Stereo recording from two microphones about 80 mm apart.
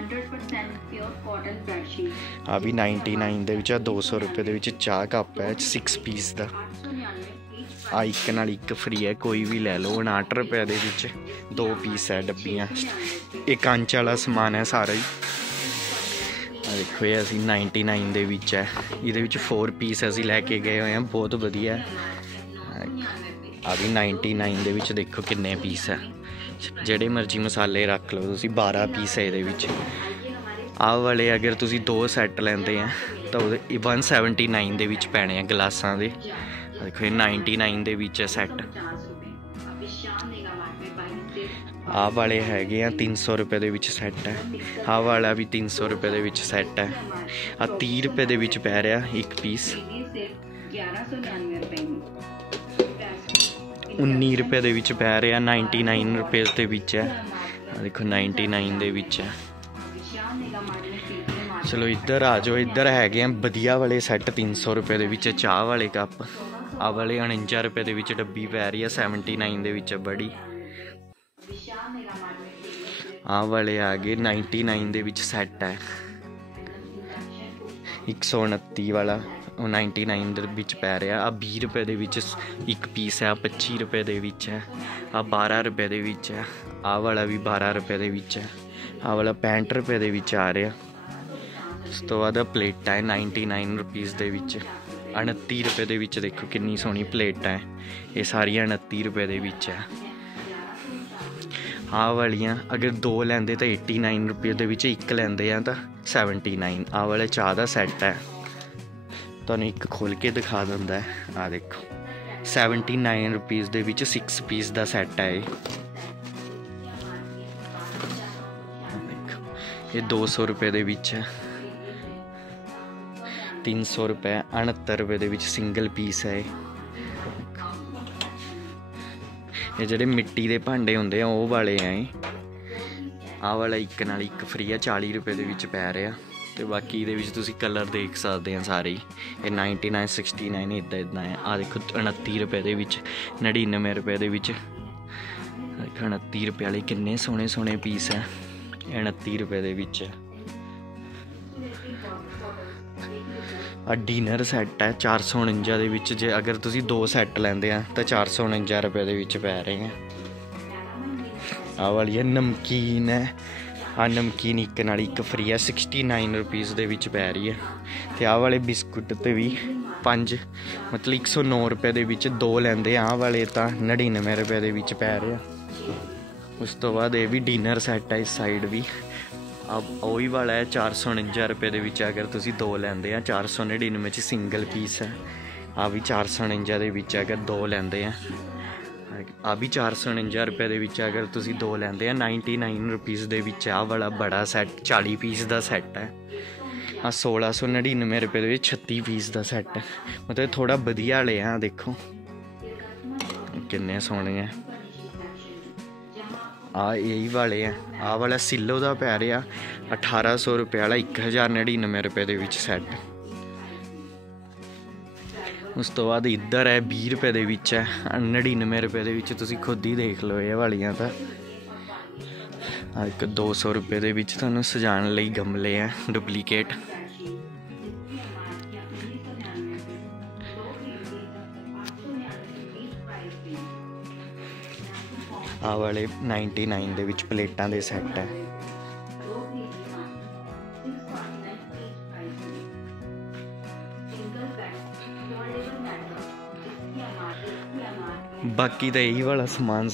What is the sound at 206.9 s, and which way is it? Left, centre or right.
Speech, left.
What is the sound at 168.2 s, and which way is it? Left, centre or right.
Speech, left.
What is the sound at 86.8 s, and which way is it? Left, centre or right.
Speech, left.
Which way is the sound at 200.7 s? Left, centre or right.
Left.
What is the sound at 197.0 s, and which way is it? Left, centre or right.
Speech, left.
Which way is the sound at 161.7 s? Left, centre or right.
Left.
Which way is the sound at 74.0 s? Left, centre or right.
Left.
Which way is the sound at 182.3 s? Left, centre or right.
Left.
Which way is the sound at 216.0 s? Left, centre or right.
Left.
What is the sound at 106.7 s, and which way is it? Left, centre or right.
Speech, left.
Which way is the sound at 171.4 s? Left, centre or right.
Left.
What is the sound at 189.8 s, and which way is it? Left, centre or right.
Speech, left.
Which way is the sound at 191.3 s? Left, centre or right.
Left.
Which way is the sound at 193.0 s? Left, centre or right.
Left.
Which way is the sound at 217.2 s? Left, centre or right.
Left.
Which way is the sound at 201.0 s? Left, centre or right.
Left.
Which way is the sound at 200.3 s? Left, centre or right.
Left.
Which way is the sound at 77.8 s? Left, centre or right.
Left.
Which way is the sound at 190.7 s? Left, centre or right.
Left.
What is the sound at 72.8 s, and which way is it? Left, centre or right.
Speech, left.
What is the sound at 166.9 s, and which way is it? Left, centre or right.
Speech, centre.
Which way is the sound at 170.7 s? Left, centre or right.
Left.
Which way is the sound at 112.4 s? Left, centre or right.
Centre.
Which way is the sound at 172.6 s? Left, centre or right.
Left.